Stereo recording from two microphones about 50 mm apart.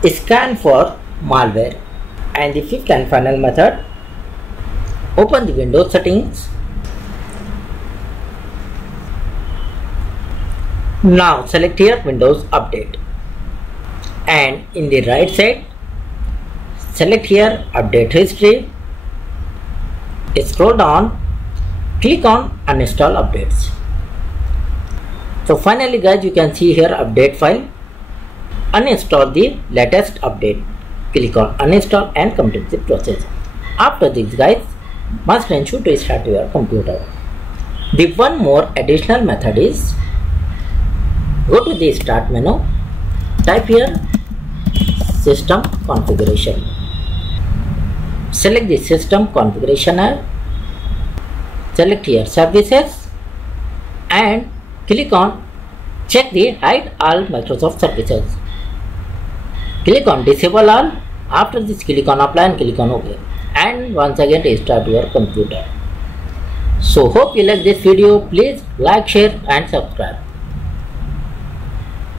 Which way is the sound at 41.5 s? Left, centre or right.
Centre.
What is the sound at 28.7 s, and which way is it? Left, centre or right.
Speech, centre.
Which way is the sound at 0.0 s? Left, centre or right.
Right.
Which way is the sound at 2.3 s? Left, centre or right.
Centre.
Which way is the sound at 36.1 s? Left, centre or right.
Right.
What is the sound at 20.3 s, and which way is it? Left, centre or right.
Speech, centre.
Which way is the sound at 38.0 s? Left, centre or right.
Right.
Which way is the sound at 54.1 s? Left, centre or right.
Centre.